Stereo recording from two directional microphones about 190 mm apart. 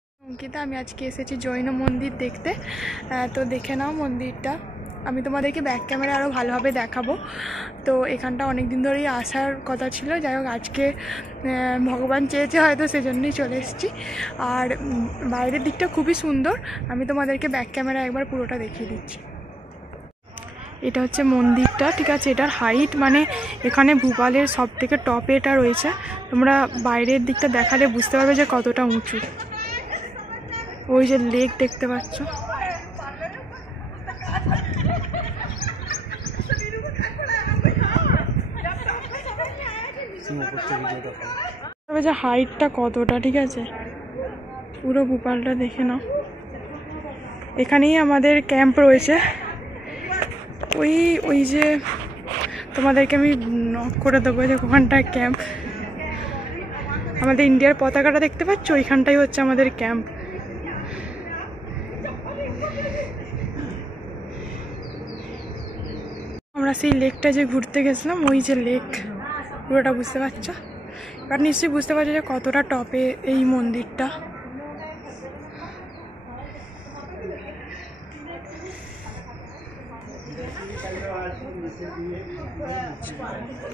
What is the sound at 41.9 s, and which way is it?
Speech, 5° right (ahead or behind).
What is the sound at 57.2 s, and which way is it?
Speech, 5° right (ahead or behind).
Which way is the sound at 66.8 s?
5° right (ahead or behind).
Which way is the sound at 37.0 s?
65° left (ahead or behind).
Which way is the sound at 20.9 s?
5° right (ahead or behind).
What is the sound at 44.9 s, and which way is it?
Speech, centre (ahead or behind).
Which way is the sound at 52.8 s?
Centre (ahead or behind).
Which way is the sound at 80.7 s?
5° left (ahead or behind).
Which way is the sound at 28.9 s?
40° right (ahead or behind).